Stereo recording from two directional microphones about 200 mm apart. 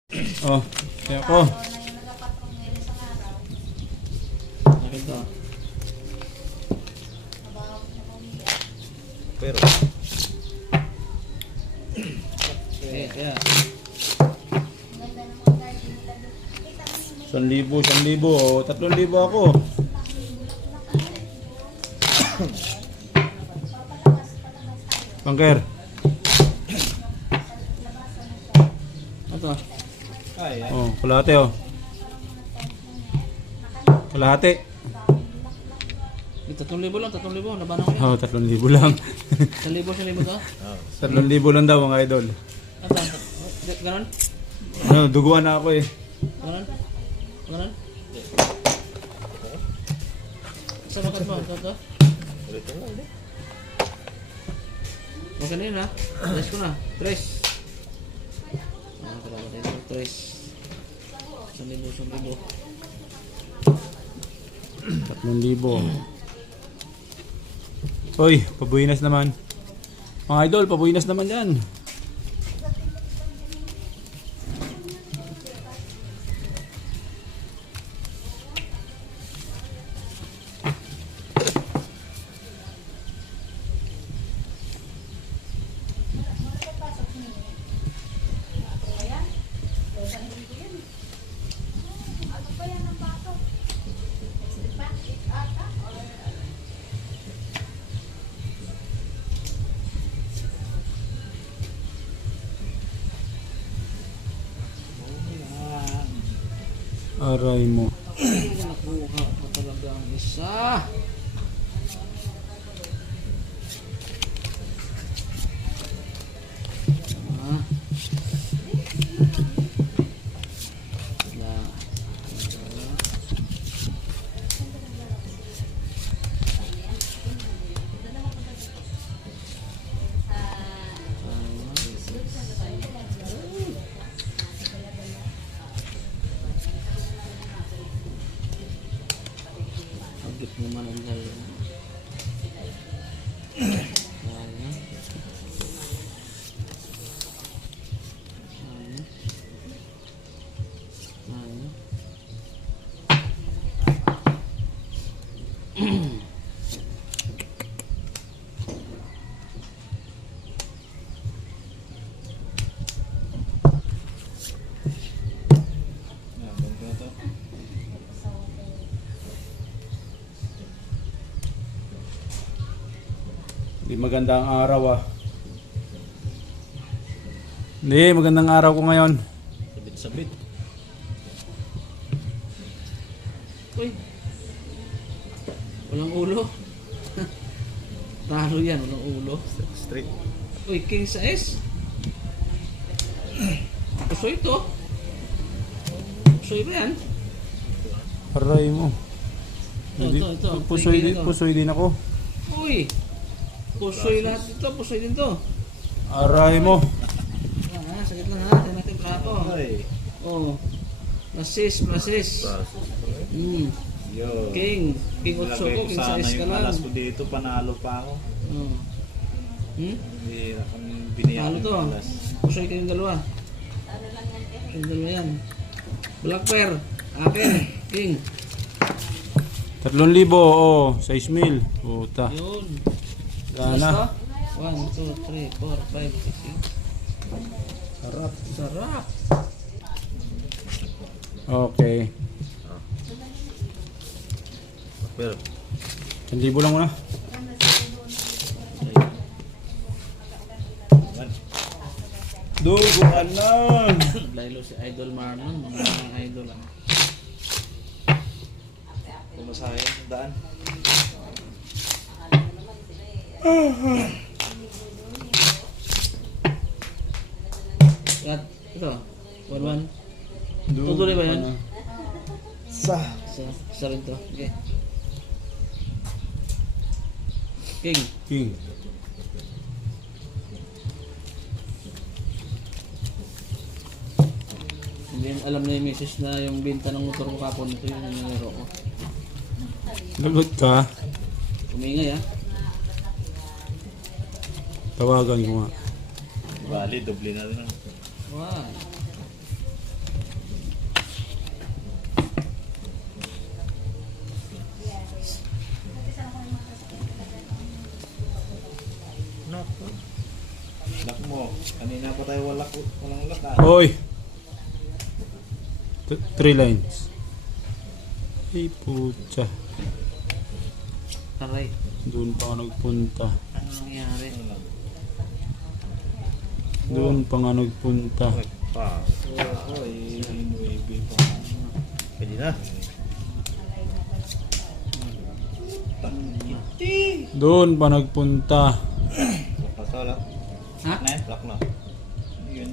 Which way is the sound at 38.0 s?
35° left (ahead or behind).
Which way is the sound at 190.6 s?
45° right (ahead or behind).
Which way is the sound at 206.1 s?
30° left (ahead or behind).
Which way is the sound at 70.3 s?
30° left (ahead or behind).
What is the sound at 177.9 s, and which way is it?
Speech, 30° left (ahead or behind).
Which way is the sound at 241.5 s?
30° left (ahead or behind).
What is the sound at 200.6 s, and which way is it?
A man's voice, 20° left (ahead or behind).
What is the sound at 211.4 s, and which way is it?
A man's voice, 45° right (ahead or behind).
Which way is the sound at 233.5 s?
35° left (ahead or behind).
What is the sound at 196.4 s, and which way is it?
A man's voice, 45° right (ahead or behind).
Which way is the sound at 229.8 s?
30° left (ahead or behind).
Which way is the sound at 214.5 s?
45° right (ahead or behind).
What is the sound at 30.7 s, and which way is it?
A man's voice, 35° left (ahead or behind).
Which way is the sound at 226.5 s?
40° right (ahead or behind).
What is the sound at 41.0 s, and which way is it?
A man's voice, 35° left (ahead or behind).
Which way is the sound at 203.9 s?
45° right (ahead or behind).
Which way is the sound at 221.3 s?
45° right (ahead or behind).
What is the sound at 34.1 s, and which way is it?
A man's voice, 35° left (ahead or behind).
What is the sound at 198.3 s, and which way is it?
Speech, 25° left (ahead or behind).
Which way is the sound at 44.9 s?
35° left (ahead or behind).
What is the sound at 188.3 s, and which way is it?
A man's voice, 45° right (ahead or behind).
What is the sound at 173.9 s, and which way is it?
A man's voice, 35° left (ahead or behind).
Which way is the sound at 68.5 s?
35° left (ahead or behind).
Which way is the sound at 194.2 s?
45° right (ahead or behind).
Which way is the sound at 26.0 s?
15° left (ahead or behind).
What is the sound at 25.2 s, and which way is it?
A man's voice, 35° left (ahead or behind).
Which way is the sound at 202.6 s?
45° right (ahead or behind).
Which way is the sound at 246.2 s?
35° left (ahead or behind).